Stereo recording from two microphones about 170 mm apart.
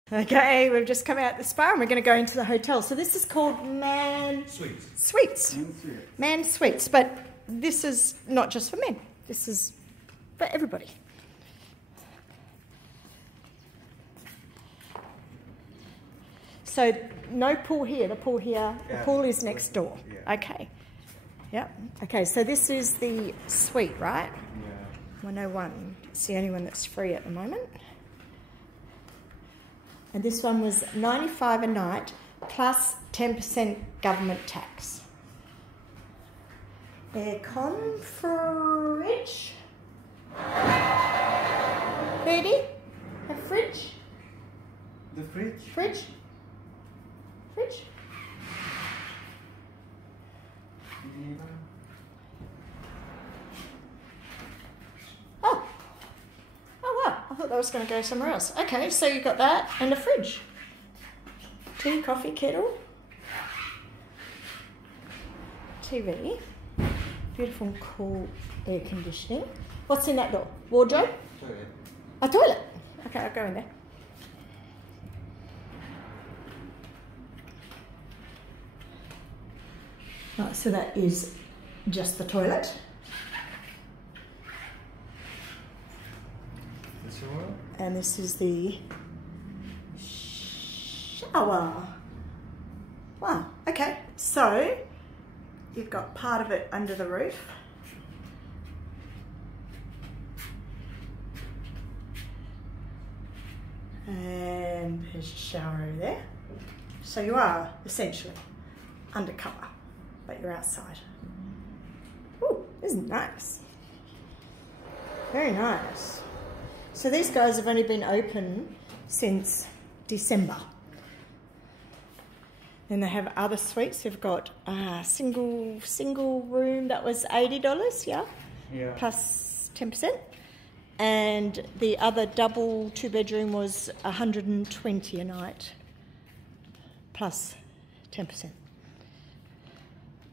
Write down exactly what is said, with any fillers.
Okay, we've just come out the spa and we're going to go into the hotel. So this is called Man Suites. Suites. Man Suites. Man Suites. But this is not just for men. This is for everybody. So no pool here. The pool here. The yeah. pool is next door. Yeah. Okay. Yep. Okay, so this is the suite, right? Yeah. one oh one. It's the only one that's free at the moment. And this one was ninety-five a night plus ten percent government tax. Aircon fridge. thirty? A fridge? The fridge? Fridge? Fridge? Oh. Oh wow, I thought that was going to go somewhere else. Okay, so you got that and a fridge. Tea, coffee, kettle. T V. Beautiful and cool air conditioning. What's in that door? Wardrobe? Toilet. A toilet? Okay, I'll go in there. Right, so that is just the toilet. And this is the shower. Wow, okay. So, you've got part of it under the roof. And there's a shower over there. So you are essentially undercover, but you're outside. Ooh, this is nice. Very nice. So these guys have only been open since December. Then they have other suites. They've got a single single room that was eighty dollars, yeah? Yeah. Plus ten percent. And the other double two bedroom was one hundred twenty a night plus ten percent.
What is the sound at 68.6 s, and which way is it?
A woman's voice, 25° left (ahead or behind).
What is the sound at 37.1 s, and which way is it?
A woman's voice, 15° right (ahead or behind).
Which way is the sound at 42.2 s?
10° left (ahead or behind).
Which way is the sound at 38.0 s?
Centre (ahead or behind).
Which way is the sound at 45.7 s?
20° left (ahead or behind).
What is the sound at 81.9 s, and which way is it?
A woman's voice, 10° left (ahead or behind).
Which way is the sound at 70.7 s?
30° left (ahead or behind).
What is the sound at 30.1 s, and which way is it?
A woman's voice, 15° left (ahead or behind).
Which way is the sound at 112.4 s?
15° left (ahead or behind).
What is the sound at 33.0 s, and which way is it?
A woman's voice, centre (ahead or behind).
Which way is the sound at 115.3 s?
15° left (ahead or behind).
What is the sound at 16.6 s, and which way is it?
A woman's voice, 5° left (ahead or behind).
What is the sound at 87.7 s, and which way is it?
A woman's voice, 20° left (ahead or behind).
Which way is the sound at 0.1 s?
Centre (ahead or behind).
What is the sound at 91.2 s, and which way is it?
Speech, 10° left (ahead or behind).